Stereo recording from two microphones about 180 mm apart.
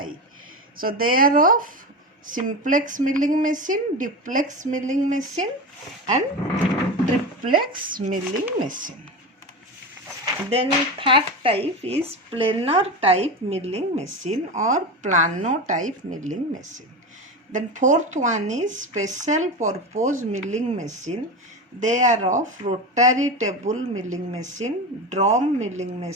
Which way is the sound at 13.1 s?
35° right (ahead or behind).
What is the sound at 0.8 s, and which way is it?
A woman's voice, 55° right (ahead or behind).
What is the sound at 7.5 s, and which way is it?
A woman's voice, 50° right (ahead or behind).